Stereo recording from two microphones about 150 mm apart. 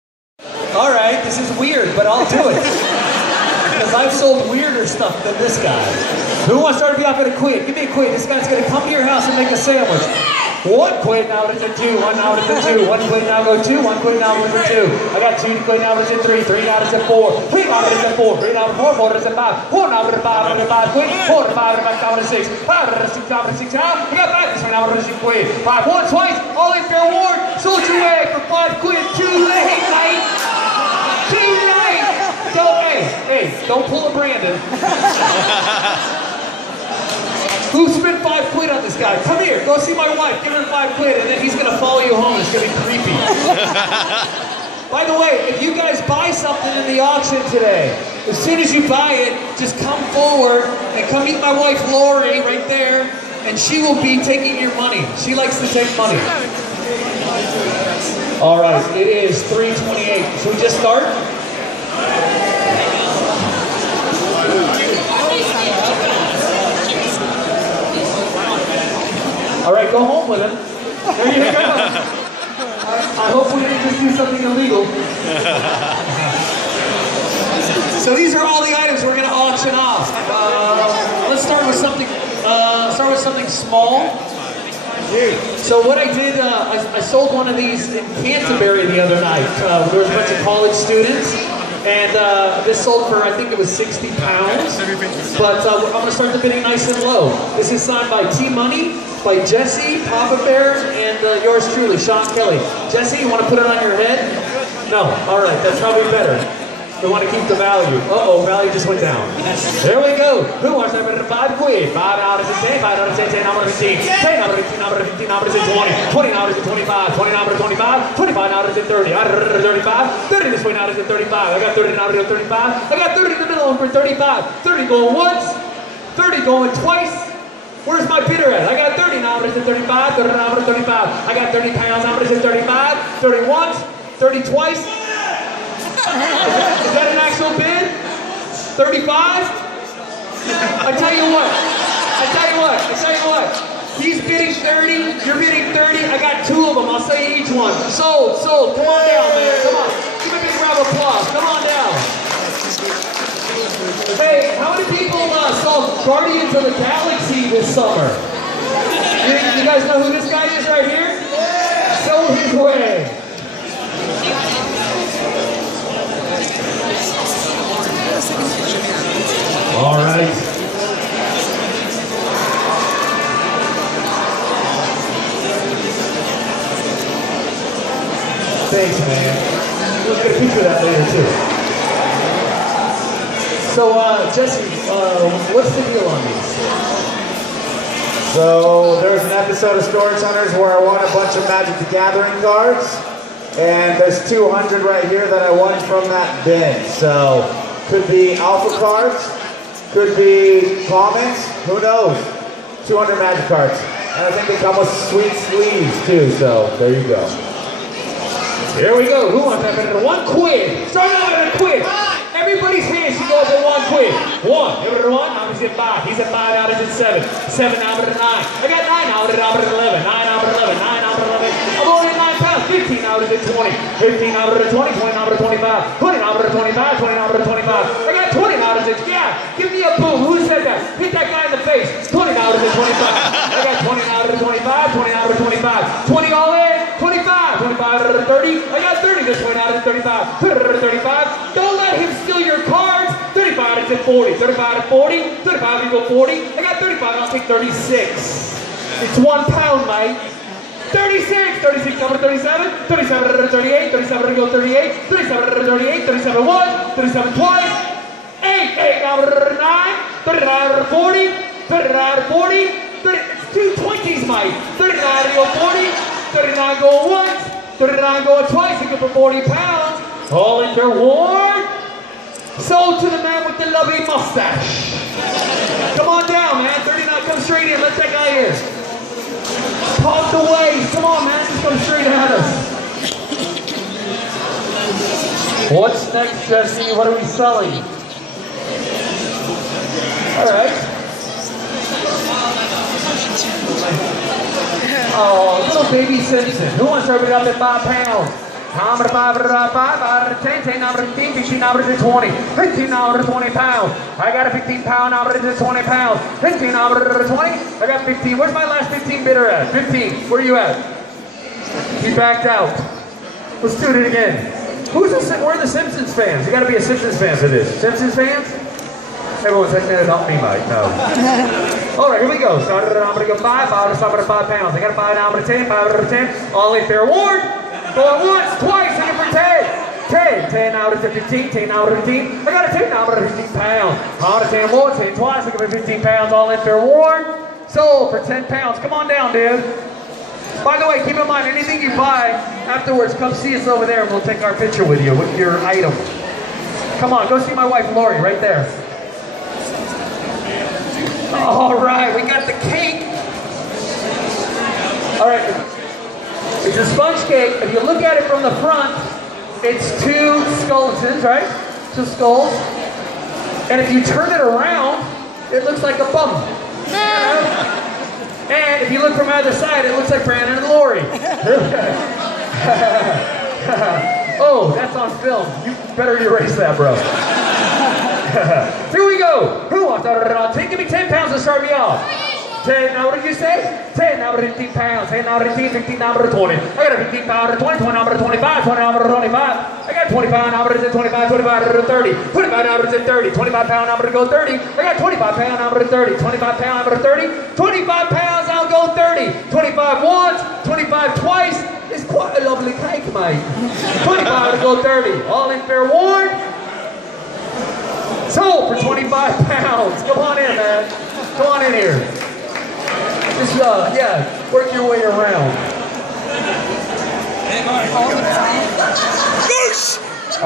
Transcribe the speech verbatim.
All right, this is weird, but I'll do it. Because I've sold weirder stuff than this guy. Who wants to start me off at a quid? Give me a quid. This guy's going to come to your house and make a sandwich. One quid, now it's a two. One, now it's a two. One quid, now go two. One quid, now it's a two. I got two quid, now it's a three. Three, now it's a four. Three, now it's a four. Three, now it's a four. Four, it's a five. Four, now it's a five. Now it's a five quid. Four, five, five, now it's a six. Five, now it's a six. Now it's a six. Now I got five. This one, now it's a six quid. Five, one, twice. All in fair award. Sold your egg for five quid. Too late, mate. Too late. Don't, hey, hey, don't pull a Brandon. Who spent five quid on this guy? Come here, go see my wife, give her five quid, and then he's gonna follow you home. It's gonna be creepy. By the way, if you guys buy something in the auction today, as soon as you buy it, just come forward and come meet my wife Lori right there, and she will be taking your money. She likes to take money. All right, it is three twenty-eight. Should we just start? All right, go home with him. There you go. I, I hope we didn't just do something illegal. So these are all the items we're going to auction off. Uh, let's start with something. Uh, start with something small. So what I did, uh, I, I sold one of these in Canterbury the other night. Uh, there was a bunch of college students. And uh, this sold for, I think it was sixty pounds. But uh, I'm going to start the bidding nice and low. This is signed by T-Money, by Jesse, Papa Bear, and uh, yours truly, Sean Kelly. Jesse, you want to put it on your head? No? All right, that's probably better. We want to keep the value. Uh-oh, value just went down. There we go. Who wants to have it? Five quid. Five dollars and ten. Five dollars and ten. Ten dollars and fifteen. Ten dollars and fifteen. Dollars and fifteen. Dollars and twenty. Twenty dollars and twenty-five. Twenty dollars and twenty-five. Twenty-five dollars and thirty. I got thirty-five. Thirty this way. Dollars and thirty-five. I got thirty dollars and thirty-five. I got thirty in the middle for thirty-five. Thirty going once. Thirty going twice. Where's my bidder at? I got thirty dollars and thirty-five. Thirty dollars and thirty-five. I got thirty pounds. Dollars and thirty-five. Thirty once. Thirty twice. Is that an actual bid? thirty-five? I tell you what. I tell you what. I tell you what. He's bidding thirty. You're bidding thirty. I got two of them. I'll sell you each one. Sold. Sold. Come on down, man. Come on. Give me a big round of applause. Come on down. Hey, how many people uh, saw Guardians of the Galaxy this summer? You, you guys know who this guy is right here? Sold his way. All right. Thanks, man. We'll get a picture of that later, too. So, uh, Jesse, uh, what's the deal on these? So, there's an episode of Storage Hunters where I won a bunch of Magic the Gathering cards. And there's two hundred right here that I won from that bin. So, could be alpha cards, could be commons, who knows? two hundred Magic cards. And I think they come with sweet sleeves too, so there you go. Here we go. Who wants to have it? One quid. Start out at a quid. Everybody's hands should go up at one quid. One. Everyone. He's at five. He's at five out at seven. Seven out at nine. I got nine out at eleven. Nine out at eleven. Nine out at eleven. I'm going at nine pounds. Fifteen out at twenty. Fifteen out at twenty. Twenty out at twenty-five. Twenty out at twenty-five. Twenty out at twenty-five. I got twenty out at six. Yeah. Give me a boom. Who said that? Hit that guy in the face. Twenty out at twenty-five. I got twenty out at twenty-five. Twenty out at twenty-five. Twenty all in. Twenty-five. Twenty-five out of thirty. I got thirty. This one out at thirty-five. Put it at thirty-five. Don't let him steal your cards. thirty-five out of forty. thirty-five out of forty. thirty-five equal forty. I got thirty-five. I'll take thirty-six. It's one pound, mate. thirty-six. thirty-six out of thirty-seven. thirty-seven out of thirty-eight. thirty-seven equal thirty-eight. thirty-seven out of thirty-eight. thirty-seven one. thirty-seven twice. eight. eight out of nine. thirty-nine out of forty. thirty-nine out of forty. thirty, it's two twenties, mate. thirty-nine equal forty. thirty-nine go once. thirty-nine go twice. Equal for forty pounds. All in your ward. Sold to the man with the lovely mustache. Come on down, man. thirty-nine, come straight in. Let that guy in. Talk the ways. Come on, man. Just come straight at us. What's next, Jesse? What are we selling? All right. Oh, little baby Simpson. Who wants to rub it up at five pounds? Number five out of five, out of ten, ten out of fifteen, fifteen out of twenty, fifteen out of twenty pounds. I got a fifteen pound out of twenty pounds, fifteen out of twenty. I got fifteen. Where's my last fifteen bidder at? fifteen. Where are you at? He backed out. Let's do it again. Who's the? Where are the Simpsons fans? You got to be a Simpsons fan for this. Simpsons fans? Everyone's like, no, not me, Mike. No. All right, here we go. So I'm going to go five out of five pounds. I got a five out of ten, five out of ten. All in fair award. Going once, twice, looking for ten. ten. ten out of fifteen, ten out of fifteen. I got a ten out of fifteen pounds. Out of ten more, ten twice, looking for fifteen pounds. All in fair award. Sold for ten pounds. Come on down, dude. By the way, keep in mind, anything you buy afterwards, come see us over there and we'll take our picture with you, with your item. Come on, go see my wife, Lori, right there. All right, we got the cake. All right. It's a sponge cake. If you look at it from the front, it's two skeletons, right? Two skulls. And if you turn it around, it looks like a bum. And if you look from either side, it looks like Brandon and Lori. Oh, that's on film. You better erase that, bro. Here we go. Who wants to take? Give me ten pounds to start me off. ten, now what did you say? ten out of fifteen pounds, ten out of fifteen, fifteen out of twenty. I got a fifteen pound out of twenty, twenty out of twenty-five, twenty out of twenty-five. I got twenty-five out of twenty-five, twenty-five out of thirty, twenty-five out of thirty, twenty-five pound out of go thirty. I got twenty-five pound out of thirty, twenty-five pound out of thirty, twenty-five pounds out go thirty, twenty-five once, twenty-five twice. It's quite a lovely cake, mate. twenty-five to go thirty, all in fair award. Sold for twenty-five pounds. Come on in, man. Come on in here. Just, uh, yeah, work your way around.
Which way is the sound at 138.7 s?
50° right (ahead or behind).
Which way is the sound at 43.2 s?
5° right (ahead or behind).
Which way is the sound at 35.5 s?
Centre (ahead or behind).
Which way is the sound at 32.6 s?
45° right (ahead or behind).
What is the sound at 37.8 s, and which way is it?
A man's voice, 55° right (ahead or behind).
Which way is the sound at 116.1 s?
45° right (ahead or behind).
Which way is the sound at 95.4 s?
55° right (ahead or behind).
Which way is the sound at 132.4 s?
50° right (ahead or behind).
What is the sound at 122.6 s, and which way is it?
A man's voice, 55° right (ahead or behind).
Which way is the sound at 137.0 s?
50° right (ahead or behind).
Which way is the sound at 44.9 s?
55° right (ahead or behind).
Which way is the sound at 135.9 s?
60° right (ahead or behind).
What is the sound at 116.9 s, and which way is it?
A man's voice, 50° right (ahead or behind).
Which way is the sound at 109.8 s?
50° right (ahead or behind).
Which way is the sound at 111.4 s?
50° right (ahead or behind).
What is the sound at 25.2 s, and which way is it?
A man's voice, 45° right (ahead or behind).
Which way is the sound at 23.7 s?
45° right (ahead or behind).